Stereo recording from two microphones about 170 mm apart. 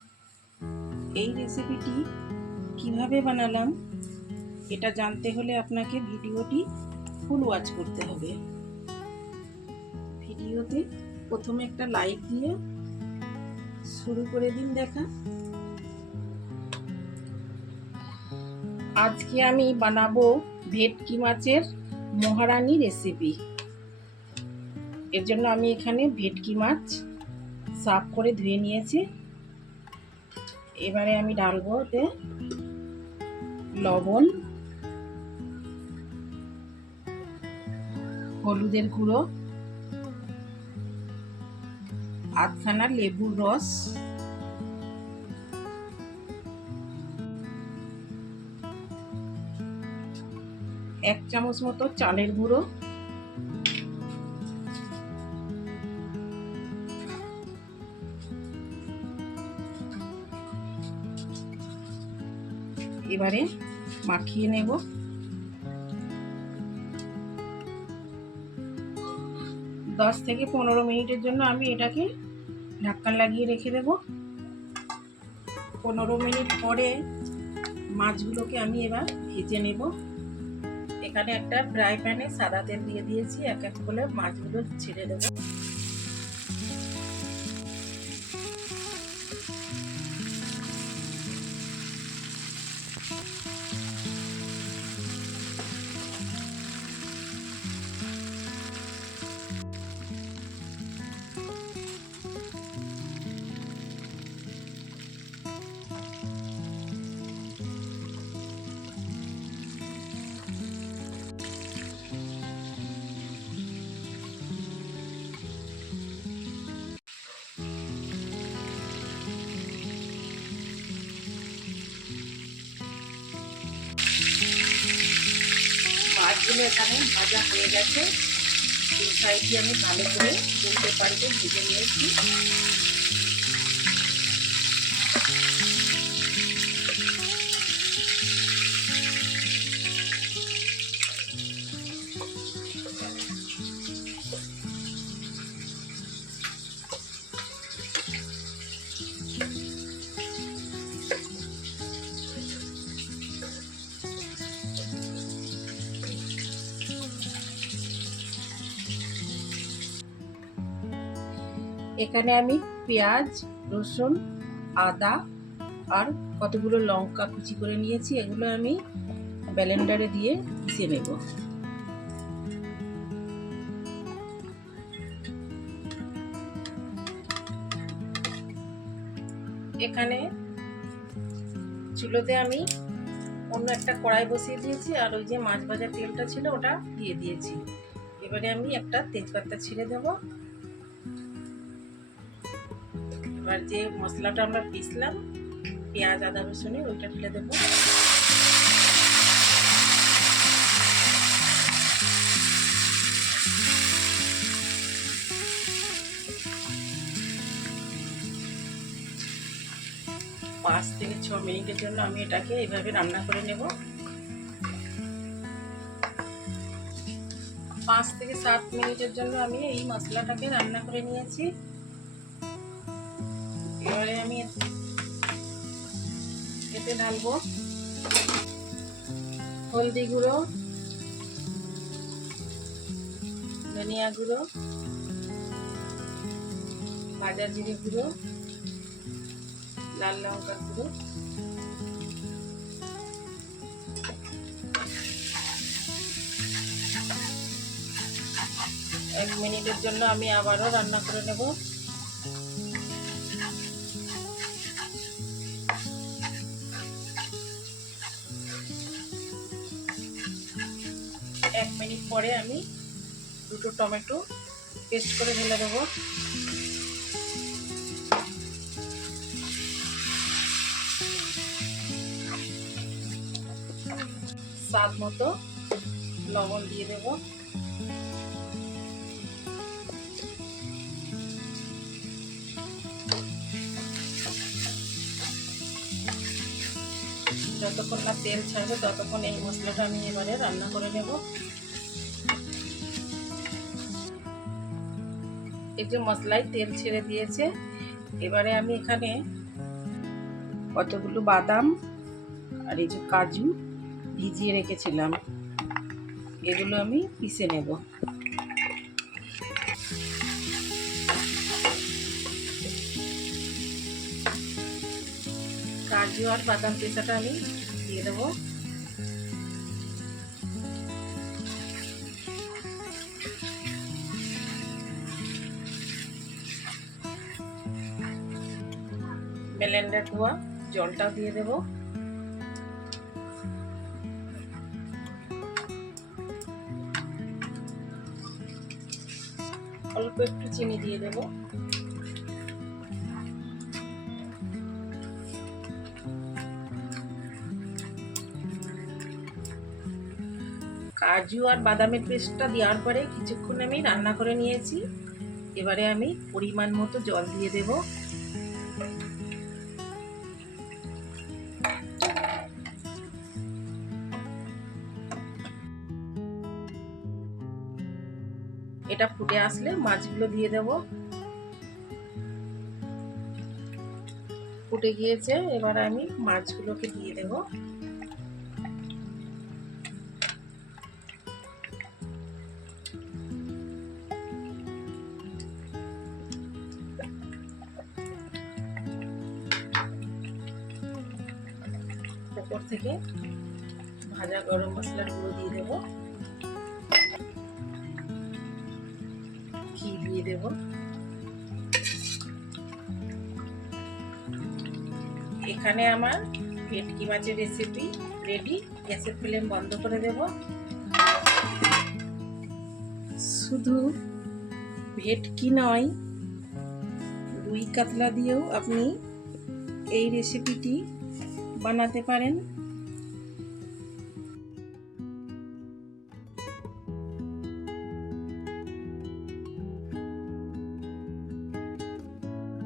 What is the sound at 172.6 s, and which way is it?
Music, centre (ahead or behind).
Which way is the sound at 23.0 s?
40° right (ahead or behind).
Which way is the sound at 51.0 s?
35° right (ahead or behind).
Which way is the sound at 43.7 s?
Centre (ahead or behind).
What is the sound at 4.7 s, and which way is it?
Speech, 45° right (ahead or behind).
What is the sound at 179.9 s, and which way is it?
Speech, 60° right (ahead or behind).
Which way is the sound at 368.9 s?
65° right (ahead or behind).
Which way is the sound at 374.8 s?
50° right (ahead or behind).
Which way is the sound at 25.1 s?
35° right (ahead or behind).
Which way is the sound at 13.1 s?
Centre (ahead or behind).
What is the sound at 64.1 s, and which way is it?
Music, 40° right (ahead or behind).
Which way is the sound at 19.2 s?
40° right (ahead or behind).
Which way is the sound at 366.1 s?
Centre (ahead or behind).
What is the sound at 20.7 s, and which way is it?
Speech, 35° right (ahead or behind).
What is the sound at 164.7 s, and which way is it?
Speech, 25° right (ahead or behind).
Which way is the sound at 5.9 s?
Centre (ahead or behind).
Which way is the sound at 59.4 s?
Centre (ahead or behind).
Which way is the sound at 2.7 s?
40° right (ahead or behind).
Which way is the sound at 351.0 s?
45° right (ahead or behind).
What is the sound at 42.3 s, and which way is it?
Speech, 35° right (ahead or behind).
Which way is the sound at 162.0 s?
25° right (ahead or behind).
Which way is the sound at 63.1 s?
35° right (ahead or behind).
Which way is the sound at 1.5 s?
Centre (ahead or behind).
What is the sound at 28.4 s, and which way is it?
Speech, 35° right (ahead or behind).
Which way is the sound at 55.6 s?
Centre (ahead or behind).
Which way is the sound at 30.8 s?
35° right (ahead or behind).